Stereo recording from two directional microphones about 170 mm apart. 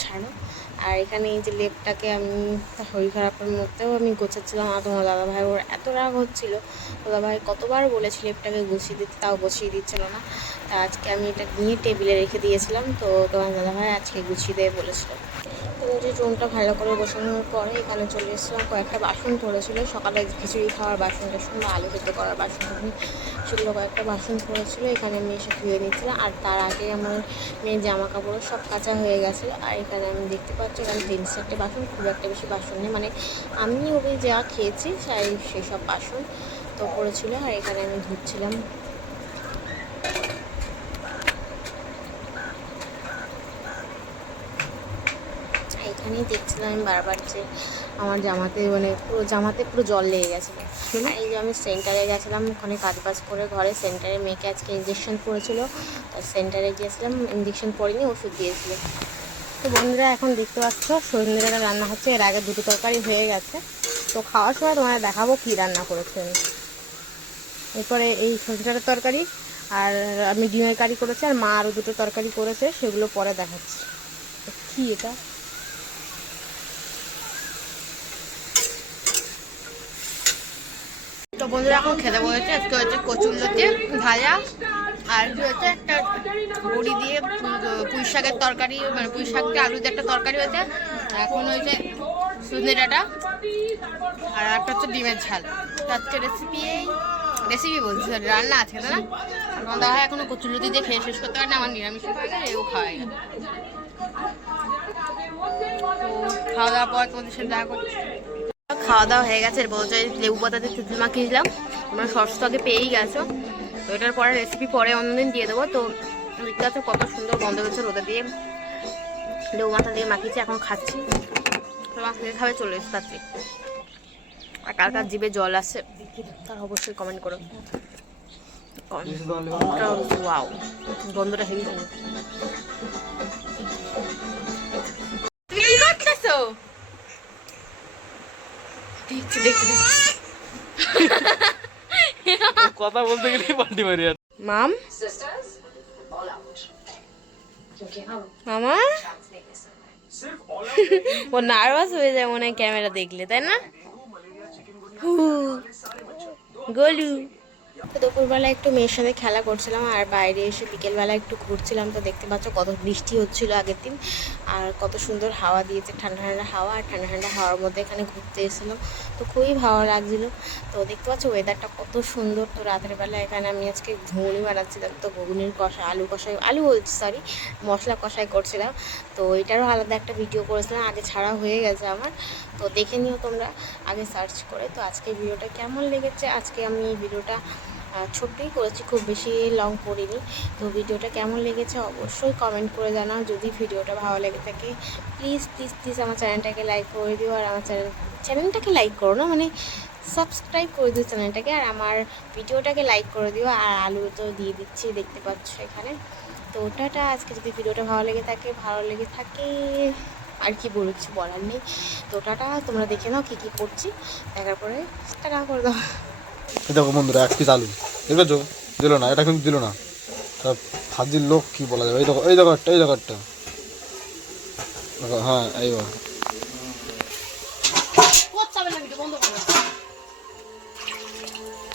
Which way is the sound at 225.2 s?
5° left (ahead or behind).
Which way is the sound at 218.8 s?
5° left (ahead or behind).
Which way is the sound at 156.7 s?
10° left (ahead or behind).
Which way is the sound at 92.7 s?
Centre (ahead or behind).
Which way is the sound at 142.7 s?
5° right (ahead or behind).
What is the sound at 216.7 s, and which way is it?
Speech, 5° right (ahead or behind).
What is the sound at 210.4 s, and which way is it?
Speech, 30° right (ahead or behind).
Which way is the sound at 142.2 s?
5° right (ahead or behind).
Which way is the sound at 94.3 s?
5° left (ahead or behind).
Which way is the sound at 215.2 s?
25° right (ahead or behind).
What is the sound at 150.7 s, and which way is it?
A woman's voice, centre (ahead or behind).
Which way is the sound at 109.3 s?
10° right (ahead or behind).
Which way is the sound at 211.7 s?
25° right (ahead or behind).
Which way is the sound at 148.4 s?
Centre (ahead or behind).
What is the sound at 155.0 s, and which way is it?
A woman's voice, 10° left (ahead or behind).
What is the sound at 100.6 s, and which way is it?
Speech, 45° left (ahead or behind).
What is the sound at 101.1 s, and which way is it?
Speech, centre (ahead or behind).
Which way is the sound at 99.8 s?
25° left (ahead or behind).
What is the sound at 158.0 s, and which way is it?
Speech, 40° right (ahead or behind).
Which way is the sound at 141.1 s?
20° left (ahead or behind).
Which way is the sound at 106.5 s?
Centre (ahead or behind).